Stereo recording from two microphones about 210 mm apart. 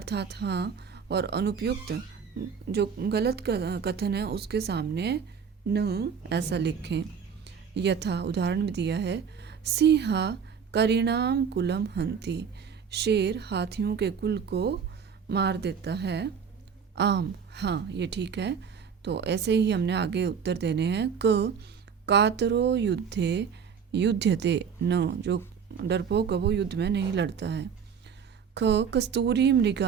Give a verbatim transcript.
अर्थात हाँ, और अनुपयुक्त जो गलत कथन है उसके सामने न ऐसा लिखें। यथा उदाहरण में दिया है, सिंहा करिणाम कुलम हंति, शेर हाथियों के कुल को मार देता है। आम, हाँ ये ठीक है। तो ऐसे ही हमने आगे उत्तर देने हैं। क कातरो युद्धे युध्यते न, जो डरपोक है वो युद्ध में नहीं लड़ता है। ख कस्तूरी मृगा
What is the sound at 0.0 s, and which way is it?
Speech, 50° right (ahead or behind).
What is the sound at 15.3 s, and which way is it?
A woman's voice, 50° right (ahead or behind).